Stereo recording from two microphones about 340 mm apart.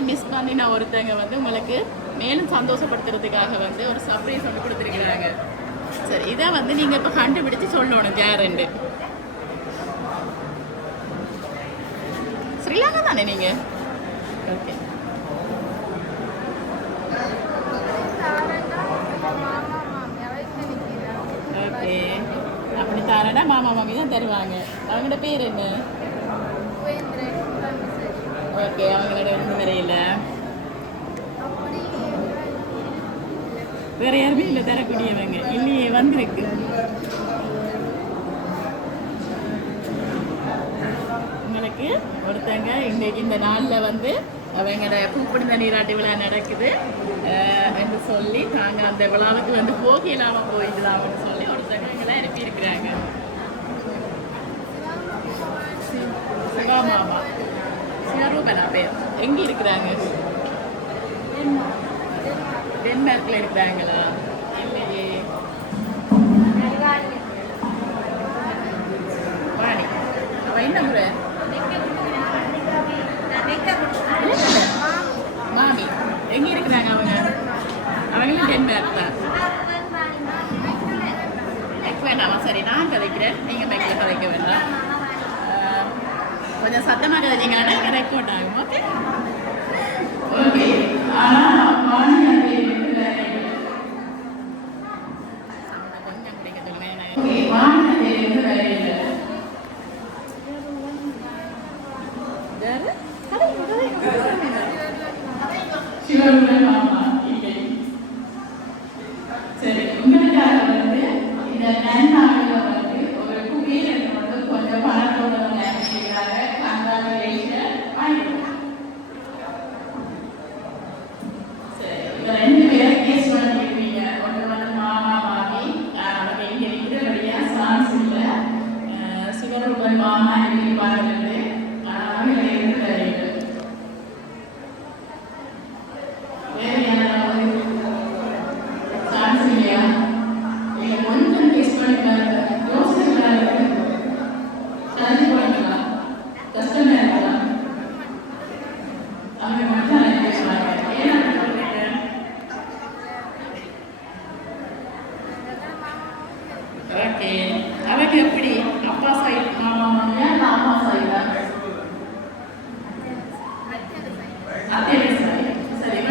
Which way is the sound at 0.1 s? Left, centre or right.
Right.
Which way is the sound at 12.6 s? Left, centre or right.
Right.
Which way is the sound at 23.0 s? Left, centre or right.
Centre.